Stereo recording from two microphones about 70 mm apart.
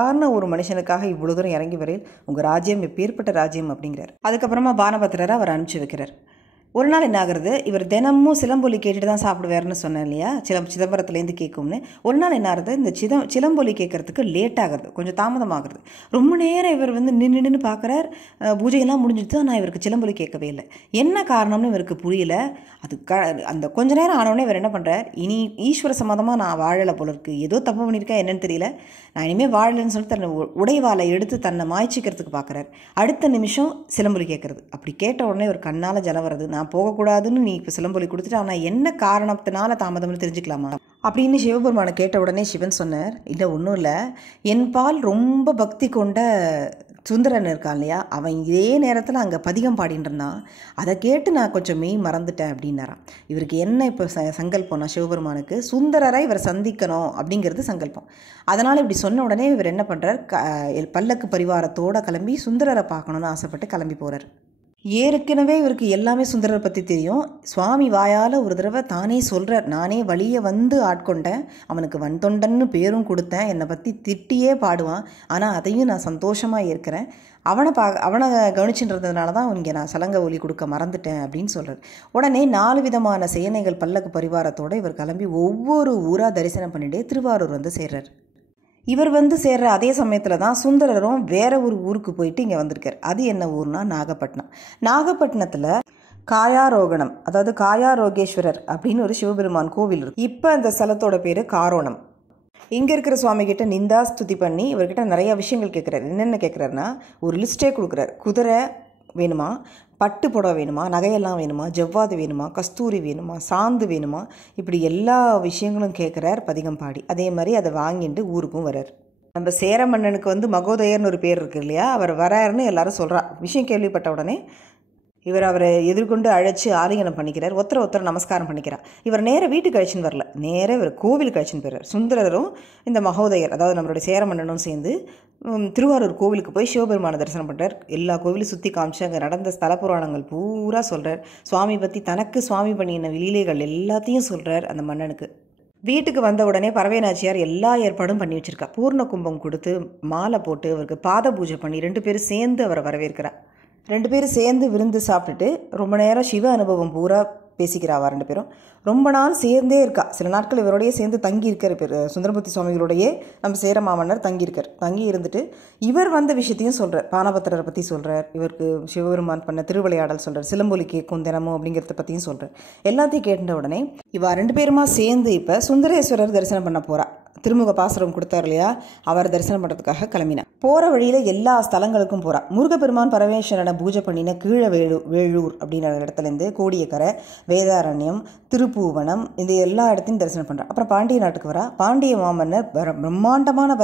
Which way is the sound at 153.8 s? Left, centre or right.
Right.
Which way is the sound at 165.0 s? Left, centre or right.
Right.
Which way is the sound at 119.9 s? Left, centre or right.
Centre.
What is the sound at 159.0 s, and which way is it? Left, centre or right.
A woman's voice, right.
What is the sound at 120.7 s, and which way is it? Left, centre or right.
Speech, centre.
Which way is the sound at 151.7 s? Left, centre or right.
Centre.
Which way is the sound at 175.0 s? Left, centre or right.
Right.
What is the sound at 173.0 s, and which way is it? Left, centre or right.
A woman's voice, right.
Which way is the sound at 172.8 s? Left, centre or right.
Right.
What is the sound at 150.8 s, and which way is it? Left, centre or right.
A woman's voice, centre.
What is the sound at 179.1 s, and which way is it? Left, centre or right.
Speech, right.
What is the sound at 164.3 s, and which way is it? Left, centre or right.
A woman's voice, right.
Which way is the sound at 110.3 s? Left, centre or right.
Centre.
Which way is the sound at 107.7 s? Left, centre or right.
Centre.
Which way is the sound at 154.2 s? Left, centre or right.
Right.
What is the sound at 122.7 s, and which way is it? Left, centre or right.
A woman's voice, right.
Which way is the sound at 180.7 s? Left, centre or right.
Right.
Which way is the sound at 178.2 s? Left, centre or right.
Right.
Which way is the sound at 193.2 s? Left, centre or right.
Right.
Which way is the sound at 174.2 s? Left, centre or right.
Right.